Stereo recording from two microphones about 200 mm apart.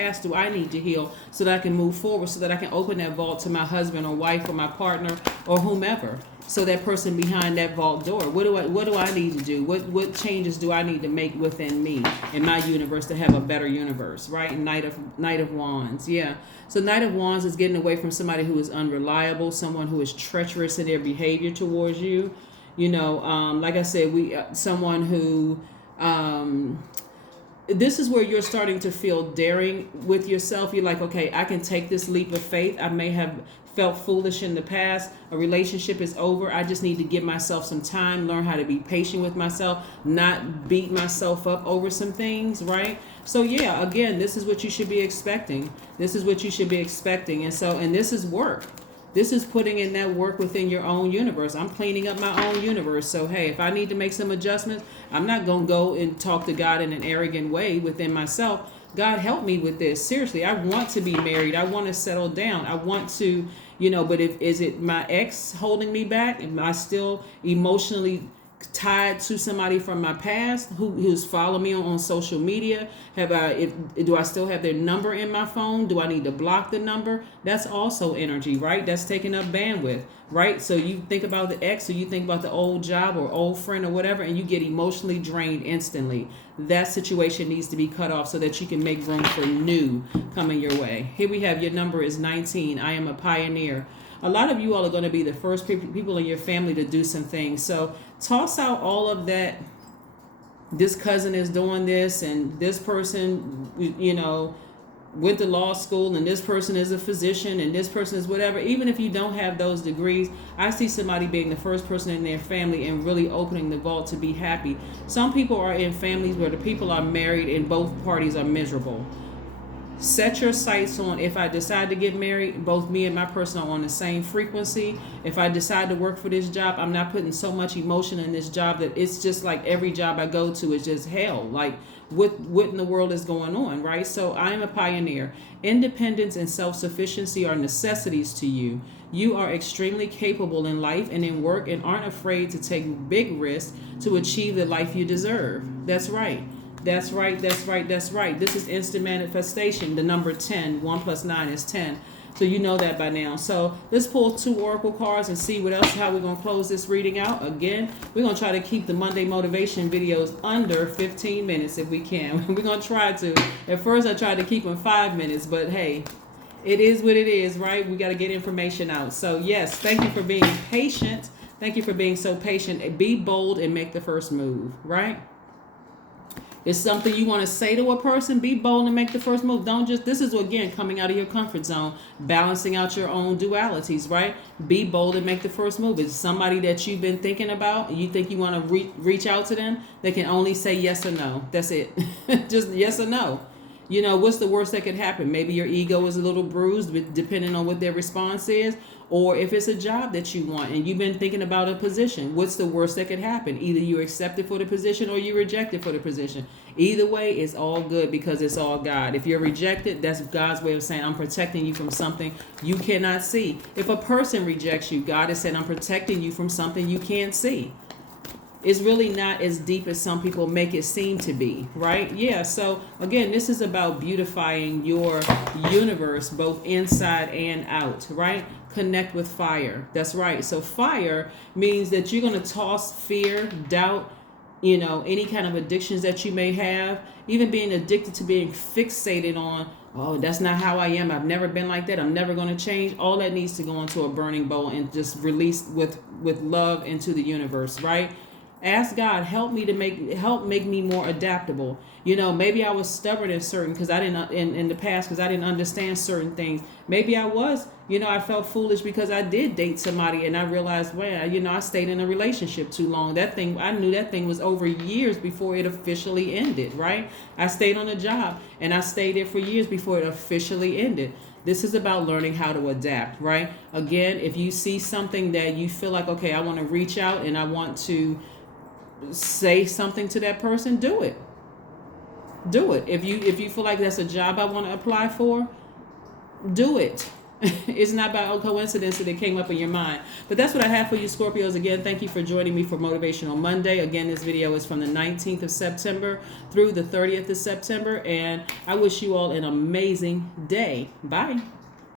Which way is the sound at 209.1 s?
40° left (ahead or behind).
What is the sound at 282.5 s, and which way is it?
Speech, 35° left (ahead or behind).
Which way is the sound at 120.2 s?
35° left (ahead or behind).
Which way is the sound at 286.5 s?
35° left (ahead or behind).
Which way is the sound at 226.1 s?
40° left (ahead or behind).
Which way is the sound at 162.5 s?
35° left (ahead or behind).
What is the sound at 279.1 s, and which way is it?
Speech, 35° left (ahead or behind).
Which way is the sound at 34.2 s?
40° left (ahead or behind).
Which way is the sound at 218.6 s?
35° left (ahead or behind).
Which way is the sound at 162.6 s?
35° left (ahead or behind).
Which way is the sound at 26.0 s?
40° left (ahead or behind).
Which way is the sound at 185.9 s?
35° left (ahead or behind).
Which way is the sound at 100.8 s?
40° left (ahead or behind).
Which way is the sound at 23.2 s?
35° left (ahead or behind).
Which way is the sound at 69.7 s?
35° left (ahead or behind).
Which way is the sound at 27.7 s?
35° left (ahead or behind).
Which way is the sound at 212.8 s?
35° left (ahead or behind).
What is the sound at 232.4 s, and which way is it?
Speech, 35° left (ahead or behind).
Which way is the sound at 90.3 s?
35° left (ahead or behind).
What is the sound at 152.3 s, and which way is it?
Speech, 35° left (ahead or behind).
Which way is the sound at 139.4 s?
35° left (ahead or behind).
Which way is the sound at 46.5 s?
35° left (ahead or behind).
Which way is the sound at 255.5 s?
35° left (ahead or behind).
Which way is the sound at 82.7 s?
40° left (ahead or behind).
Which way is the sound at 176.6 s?
40° left (ahead or behind).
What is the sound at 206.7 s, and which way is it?
Speech, 35° left (ahead or behind).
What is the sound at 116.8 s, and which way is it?
Speech, 35° left (ahead or behind).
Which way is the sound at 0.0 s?
40° left (ahead or behind).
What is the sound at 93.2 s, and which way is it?
Speech, 35° left (ahead or behind).